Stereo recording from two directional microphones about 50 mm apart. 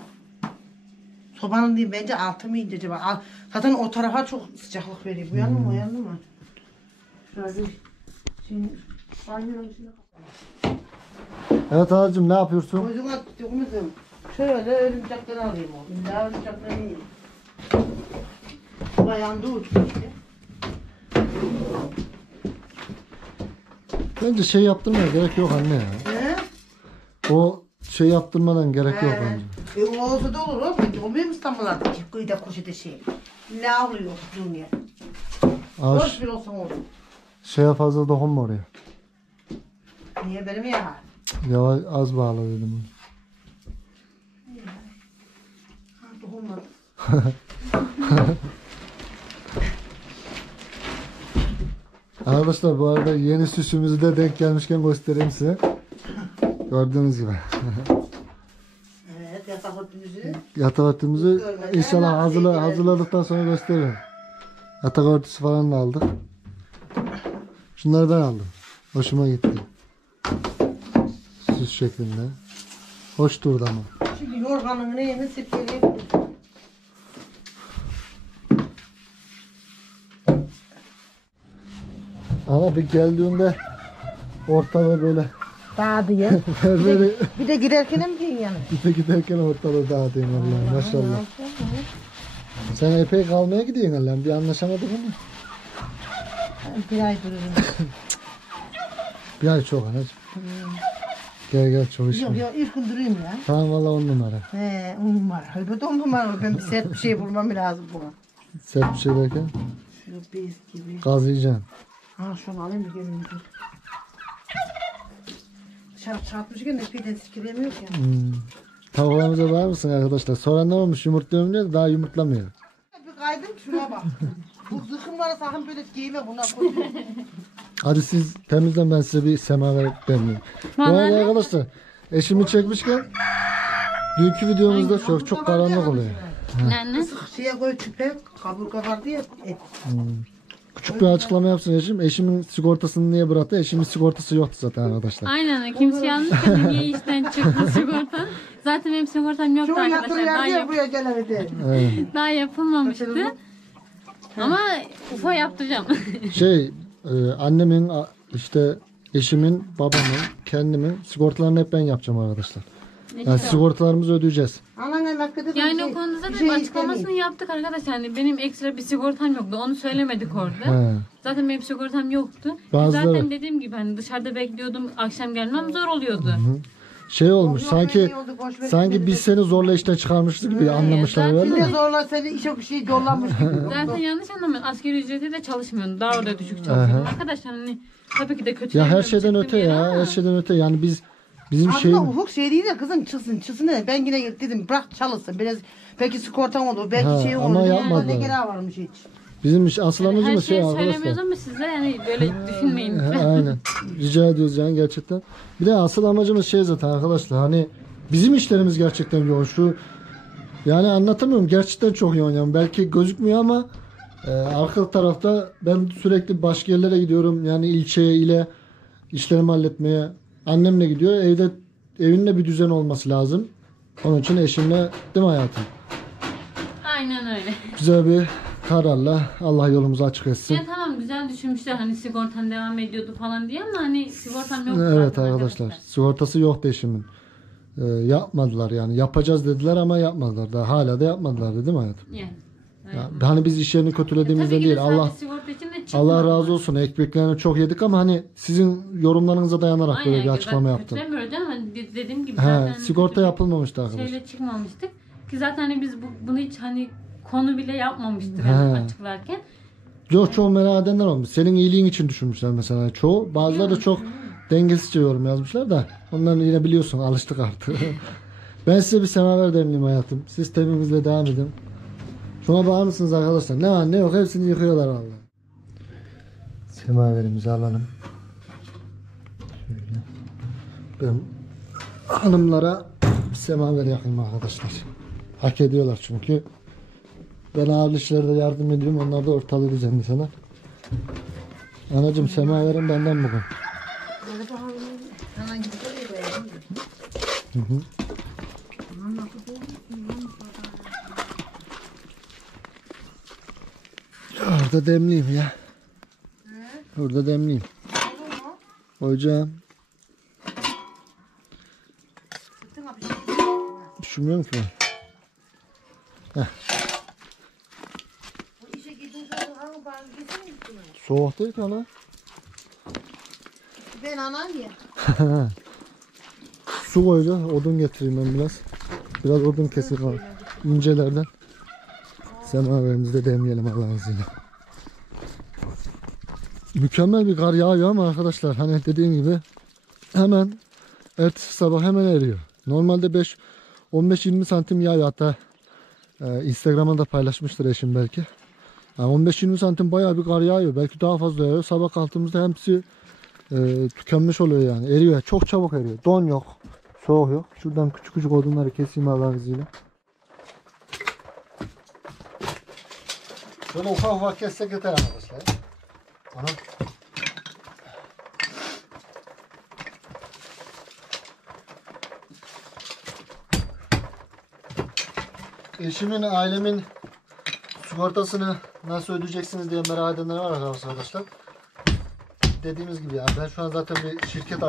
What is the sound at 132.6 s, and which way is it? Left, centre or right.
Fowl, left.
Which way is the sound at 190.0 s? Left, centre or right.
Left.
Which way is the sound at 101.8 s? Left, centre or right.
Left.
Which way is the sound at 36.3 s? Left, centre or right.
Centre.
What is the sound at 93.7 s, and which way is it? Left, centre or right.
Speech, left.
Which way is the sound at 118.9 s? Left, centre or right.
Left.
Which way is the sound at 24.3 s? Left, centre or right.
Left.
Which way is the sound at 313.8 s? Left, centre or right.
Left.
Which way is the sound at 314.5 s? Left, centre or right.
Centre.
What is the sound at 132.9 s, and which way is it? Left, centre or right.
Chicken, left.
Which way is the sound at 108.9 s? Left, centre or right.
Left.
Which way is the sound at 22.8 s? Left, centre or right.
Centre.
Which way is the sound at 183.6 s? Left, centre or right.
Centre.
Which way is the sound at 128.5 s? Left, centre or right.
Left.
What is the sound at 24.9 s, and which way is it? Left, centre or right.
Speech, centre.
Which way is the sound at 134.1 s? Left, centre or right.
Left.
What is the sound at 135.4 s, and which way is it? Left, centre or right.
Speech, left.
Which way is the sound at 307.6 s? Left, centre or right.
Centre.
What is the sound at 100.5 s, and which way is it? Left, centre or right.
Turkey, left.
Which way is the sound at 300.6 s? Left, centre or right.
Centre.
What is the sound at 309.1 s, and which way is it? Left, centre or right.
Speech, left.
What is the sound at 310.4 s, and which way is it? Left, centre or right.
Music, left.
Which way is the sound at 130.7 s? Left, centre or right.
Centre.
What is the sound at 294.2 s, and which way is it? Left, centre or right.
Speech, centre.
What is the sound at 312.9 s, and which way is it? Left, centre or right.
Music, left.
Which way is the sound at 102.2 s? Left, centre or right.
Left.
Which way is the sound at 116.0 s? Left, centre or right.
Left.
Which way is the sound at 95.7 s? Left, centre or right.
Left.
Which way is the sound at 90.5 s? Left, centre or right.
Centre.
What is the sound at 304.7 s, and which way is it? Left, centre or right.
Speech, left.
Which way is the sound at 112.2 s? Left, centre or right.
Left.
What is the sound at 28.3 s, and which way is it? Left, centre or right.
Speech, left.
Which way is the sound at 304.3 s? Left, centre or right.
Left.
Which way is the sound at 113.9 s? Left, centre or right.
Left.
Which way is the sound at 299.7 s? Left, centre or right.
Centre.